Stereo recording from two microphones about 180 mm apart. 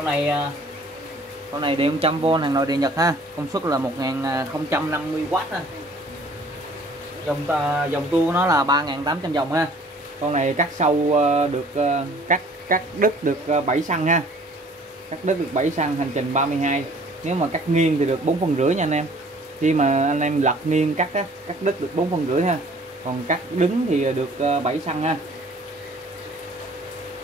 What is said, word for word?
Con này con này điện một trăm vôn hàng nội địa Nhật ha, công suất là một nghìn không trăm năm mươi oát ha. Dòng dòng tua của nó là ba nghìn tám trăm dòng ha. Con này cắt sâu được cắt cắt đứt được bảy xăng ha. Cắt đứt được bảy xăng, hành trình ba mươi hai. Nếu mà cắt nghiêng thì được bốn phân rưỡi nha anh em. Khi mà anh em lật nghiêng cắt á, cắt đứt được bốn phân rưỡi ha. Còn cắt đứng thì được bảy xăng ha.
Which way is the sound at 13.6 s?
40° right (ahead or behind).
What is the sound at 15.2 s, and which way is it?
Speech, 40° right (ahead or behind).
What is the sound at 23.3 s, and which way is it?
Speech, 40° right (ahead or behind).